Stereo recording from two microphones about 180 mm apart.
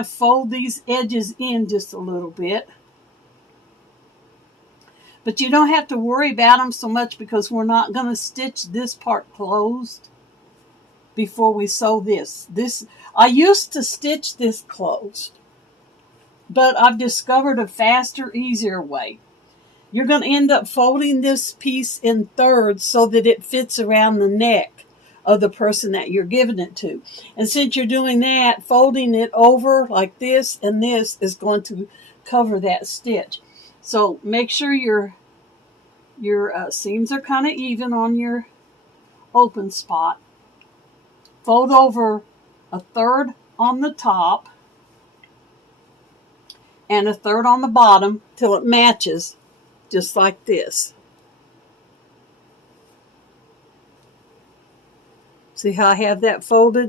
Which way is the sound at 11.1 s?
15° left (ahead or behind).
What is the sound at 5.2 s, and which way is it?
Speech, 15° left (ahead or behind).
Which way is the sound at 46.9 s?
15° left (ahead or behind).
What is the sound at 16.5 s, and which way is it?
Speech, 30° left (ahead or behind).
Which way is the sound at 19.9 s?
25° left (ahead or behind).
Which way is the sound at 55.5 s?
45° left (ahead or behind).